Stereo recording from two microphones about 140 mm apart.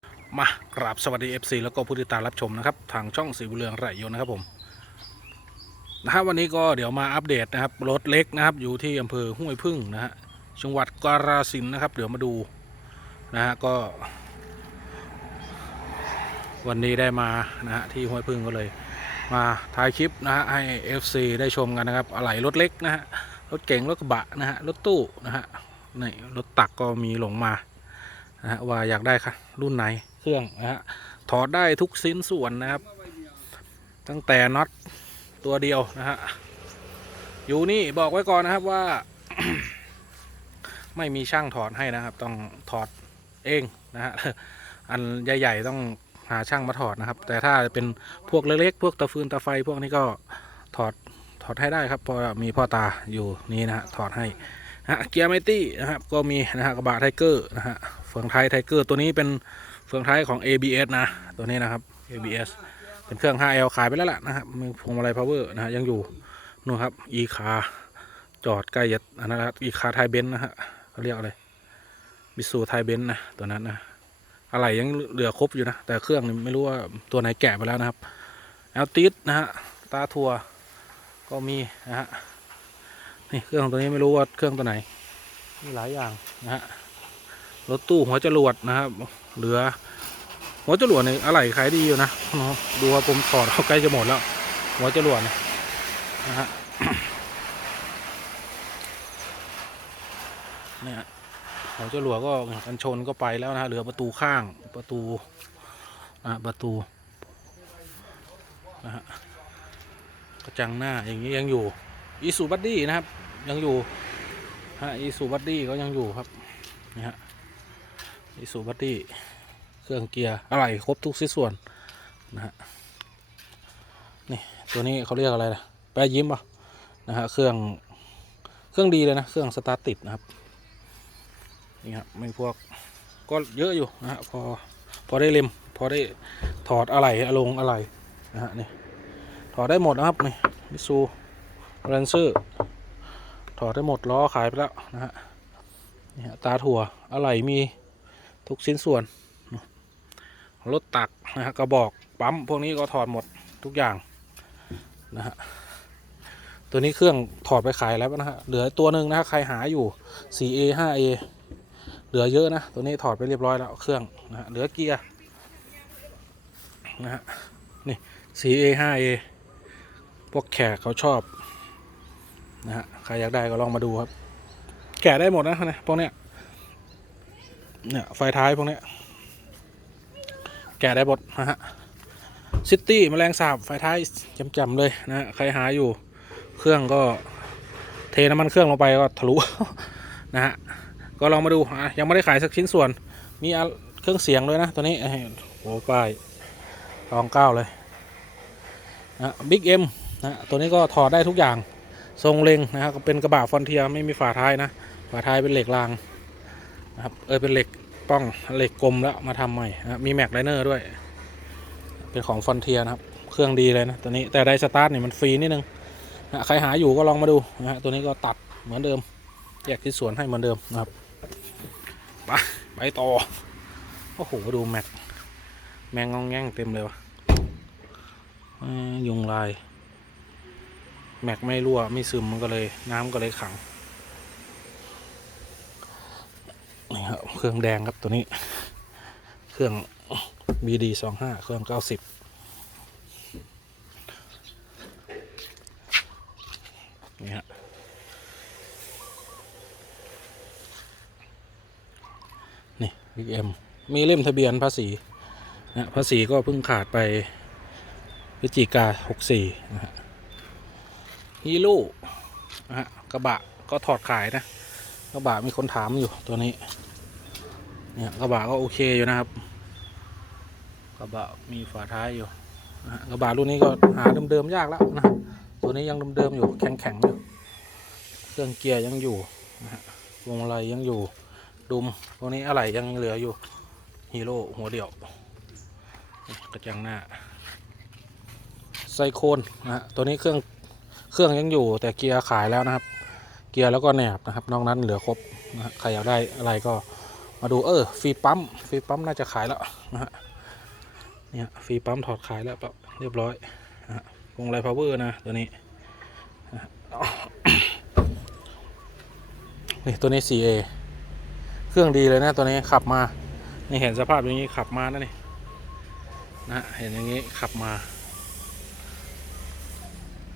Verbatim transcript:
มากราบสวัสดี เอฟ ซี แล้วก็ผู้ติดตามรับชมนะครับทางช่องสีบุญเรืองไร่ยนต์นะครับผมนะฮะวันนี้ก็เดี๋ยวมาอัปเดตนะครับรถเล็กนะครับอยู่ที่อำเภอห้วยพึ่งนะฮะจังหวัดกาฬสินธุ์นะครับเดี๋ยวมาดูนะฮะก็วันนี้ได้มานะฮะที่ห้วยพึ่งก็เลยมาถ่ายคลิปนะฮะให้ เอฟ ซี ได้ชมกันนะครับอะไหล่รถเล็กนะฮะรถเก๋งรถกระบะนะฮะรถตู้นะฮะนี่รถตักก็มีหลงมานะฮะว่าอยากได้ค่ะรุ่นไหนเครื่องนะฮะถอดได้ทุกชิ้นส่วนนะครับตั้งแต่น็อตตัวเดียวนะฮะอยู่นี่บอกไว้ก่อนนะครับว่า ไม่มีช่างถอดให้นะครับต้องถอดเองนะฮะอันใหญ่ๆต้องหาช่างมาถอดนะครับแต่ถ้าเป็นพวกเล็กๆพวกตะฟืนตะไฟพวกนี้ก็ถอดถอดให้ได้ครับเพราะมีพ่อตาอยู่นี่นะฮะถอดให้นะเกียร์ไมตี้นะครับก็มีนะฮะกระบะไทเกอร์นะฮะเฟืองท้ายไทเกอร์ตัวนี้เป็นเฟืองท้ายของ เอ บี เอส นะตัวนี้นะครับ เอ บี เอส เป็นเครื่อง ห้า แอล ขายไปแล้วล่ะนะครับมีพวงมาลัยพาวเวอร์นะฮะยังอยู่นู่นครับอีคาจอดใกล้ยัดนะครับอีคาไทยเบนซ์นะฮะเขาเรียกอะไรมิสูไทยเบนซ์นะตัวนั้นนะอะไรยังเหลือครบอยู่นะแต่เครื่องไม่รู้ว่าตัวไหนแกะไปแล้วนะครับแอลติสนะฮะตาทัวก็มีนะฮะนี่เครื่องตัวนี้ไม่รู้ว่าเครื่องตัวไหนมีหลายอย่างนะฮะรถตู้หัวจรวดนะครับเหลือหัวจรวดเนี่ยอะไรขายดีอยู่นะดูว่าผมถอดเขาใกล้จะหมดแล้วหัวจรวดเนี่ยนะฮะเนี่ยหัวจรวดก็กันชนก็ไปแล้วนะเหลือประตูข้างประตูนะประตูนะฮะกระจังหน้าอย่างนี้ยังอยู่อีซูบัดดี้นะครับยังอยู่ฮะอีซูบัดดี้ก็ยังอยู่ครับนี่ฮะอีซูบัดดี้เครื่องเกียร์อะไรครบทุกชิ้นส่วนนะฮะนี่ตัวนี้เขาเรียกอะไรนะแปรยิ้มป่ะนะฮะเครื่องเครื่องดีเลยนะเครื่องสตาร์ทติดนะครับนี่ครับไม่พวกก็เยอะอยู่นะฮะพอพอได้เล็มพอได้ถอดอะไรลงอะไรนะฮะนี่ถอดได้หมดนะครับนี่มิซูแรนเซอร์ถอดได้หมดล้อขายไปแล้วนะฮะนี่ฮะตาถั่วอะไรมีทุกชิ้นส่วนรถตักนะฮะกระบอกปั๊มพวกนี้ก็ถอดหมดทุกอย่างนะฮะตัวนี้เครื่องถอดไปขายแล้วนะฮะเหลือตัวหนึ่งนะใครหาอยู่ โฟร์ เอ ไฟว์ เอ เหลือเยอะนะตัวนี้ถอดไปเรียบร้อยแล้วเครื่องนะฮะเหลือเกียร์ นะฮะนี่ ซี เอ ห้า เอ พวกแขกเขาชอบนะฮะใครอยากได้ก็ลองมาดูครับแกะได้หมดนะนะพวกเนี้ยเนี่ยไฟท้ายพวกเนี้ยแกะได้หมดนะฮะซิตี้แมลงสาบไฟท้ายจำๆเลยนะใครหาอยู่เครื่องก็เทน้ำมันเครื่องลงไปก็ทะลุนะฮะก็ลองมาดูยังไม่ได้ขายสักชิ้นส่วนมีเครื่องเสียงด้วยนะตัวนี้โอ้ป้ายทองเก้าเลยนะบิ๊กเอ็มนะตัวนี้ก็ถอดได้ทุกอย่างทรงเล็งนะครับเป็นกระบะฟอนเทียไม่มีฝาท้ายนะฝาท้ายเป็นเหล็กรางนะครับเออเป็นเหล็กป้องเหล็กกลมแล้วมาทำใหม่นะมีแม็กไลเนอร์ด้วยเป็นของฟอนเทียนะครับเครื่องดีเลยนะตัวนี้แต่ไดสตาร์ทเนี่ยมันฟรีนิดนึงนะใครหาอยู่ก็ลองมาดูนะฮะตัวนี้ก็ตัดเหมือนเดิมแยกที่สวนให้เหมือนเดิมนะครับไปไปต่อโอ้โหดูแม็กแมงงองแง่งเต็มเลยวะยุงลายแม็กไม่รั่วไม่ซึมมันก็เลยน้ำก็เลยขังนี่ครับเครื่องแดงครับตัวนี้เครื่อง บี ดี สองห้า เครื่องเก้าสิบนี่ฮะนี่ บิ๊ก เอ็ม มีเล่มทะเบียนภาษีนะภาษีก็เพิ่งขาดไปพฤศจิกาหกสี่นะฮะฮีโร่นะฮะกระบะก็ถอดขายนะกระบะมีคนถามอยู่ตัวนี้เนี่ยกระบะก็โอเคอยู่นะครับกระบะมีฝาท้ายอยู่นะฮะกระบะรุ่นนี้ก็หาเดิมๆยากแล้วนะตัวนี้ยังเดิมๆอยู่แข็งๆอยู่เครื่องเกียร์ยังอยู่นะฮะวงไรยังอยู่ดุมตัวนี้อะไรยังเหลืออยู่ฮีโร่หัวเดี่ยวกระจังหน้าไซโคนนะฮะตัวนี้เครื่องเครื่องยังอยู่แต่เกียร์ขายแล้วนะครับเกียร์แล้วก็แหนบนะครับนอกนั้นเหลือครบนะฮะใครอยากได้อะไรก็มาดูเออฟรีปั๊มฟรีปั๊มน่าจะขายแล้วนะฮะเนี่ยฟรีปั๊มถอดขายแล้วเรียบร้อยนะฮะวงไรพาวเวอร์นะตัวนี้นี่ตัวนี้ ซี เอ เครื่องดีเลยนะตัวนี้ขับมานี่เห็นสภาพอย่างนี้ขับมานะนี่นะเห็นอย่างนี้ขับมา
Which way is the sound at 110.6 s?
Centre (ahead or behind).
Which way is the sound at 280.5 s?
35° left (ahead or behind).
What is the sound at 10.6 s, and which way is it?
Speech, 5° left (ahead or behind).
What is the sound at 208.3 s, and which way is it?
Speech, 40° left (ahead or behind).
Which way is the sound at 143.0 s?
10° left (ahead or behind).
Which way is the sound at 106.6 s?
45° right (ahead or behind).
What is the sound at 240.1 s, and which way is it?
Speech, 55° left (ahead or behind).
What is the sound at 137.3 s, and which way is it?
Speech, 35° left (ahead or behind).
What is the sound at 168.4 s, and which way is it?
Speech, 25° left (ahead or behind).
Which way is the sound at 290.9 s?
35° left (ahead or behind).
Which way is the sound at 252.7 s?
40° left (ahead or behind).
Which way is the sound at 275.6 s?
35° left (ahead or behind).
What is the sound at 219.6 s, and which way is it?
Speech, 45° left (ahead or behind).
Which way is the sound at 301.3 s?
25° left (ahead or behind).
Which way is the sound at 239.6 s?
10° right (ahead or behind).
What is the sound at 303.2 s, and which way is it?
Speech, 20° left (ahead or behind).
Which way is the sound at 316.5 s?
Centre (ahead or behind).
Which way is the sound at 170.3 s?
30° left (ahead or behind).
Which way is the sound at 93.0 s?
90° left.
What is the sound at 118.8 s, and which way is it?
Speech, 20° left (ahead or behind).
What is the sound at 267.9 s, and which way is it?
Speech, 25° left (ahead or behind).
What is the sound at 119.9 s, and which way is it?
Speech, 40° left (ahead or behind).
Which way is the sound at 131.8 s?
10° left (ahead or behind).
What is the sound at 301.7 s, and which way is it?
Speech, 10° left (ahead or behind).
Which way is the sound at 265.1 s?
25° left (ahead or behind).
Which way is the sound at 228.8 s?
50° left (ahead or behind).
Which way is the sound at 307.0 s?
35° left (ahead or behind).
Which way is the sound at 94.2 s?
90° left.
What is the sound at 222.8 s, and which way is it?
A man's voice, 40° left (ahead or behind).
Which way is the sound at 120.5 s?
25° left (ahead or behind).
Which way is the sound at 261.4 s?
30° left (ahead or behind).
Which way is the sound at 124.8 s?
30° left (ahead or behind).